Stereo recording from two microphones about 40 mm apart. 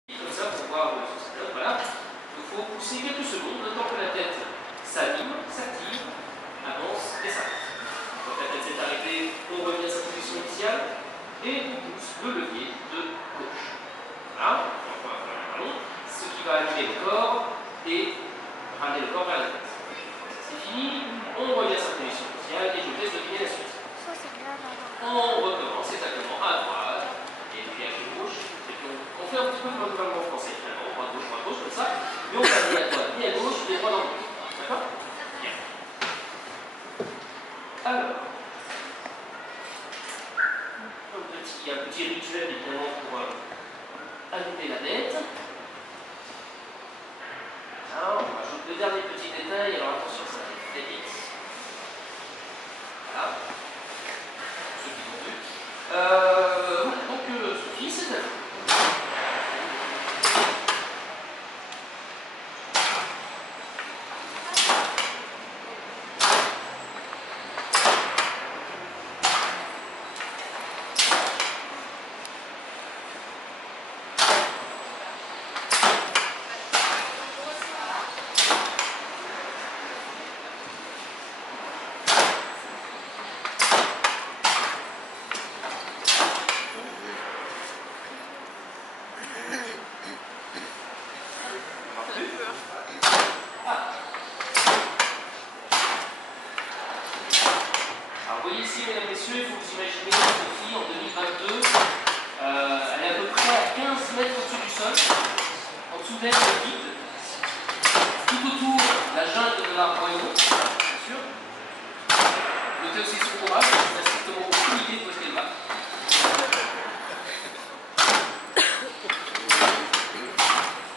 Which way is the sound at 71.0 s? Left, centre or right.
Centre.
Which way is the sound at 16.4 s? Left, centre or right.
Centre.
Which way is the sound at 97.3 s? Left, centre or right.
Right.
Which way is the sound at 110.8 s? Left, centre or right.
Right.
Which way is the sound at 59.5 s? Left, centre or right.
Centre.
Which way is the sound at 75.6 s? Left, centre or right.
Centre.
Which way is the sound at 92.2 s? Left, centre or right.
Centre.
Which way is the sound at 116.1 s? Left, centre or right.
Right.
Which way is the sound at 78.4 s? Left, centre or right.
Centre.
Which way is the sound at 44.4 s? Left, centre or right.
Centre.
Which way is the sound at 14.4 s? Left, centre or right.
Centre.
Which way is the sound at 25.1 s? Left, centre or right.
Centre.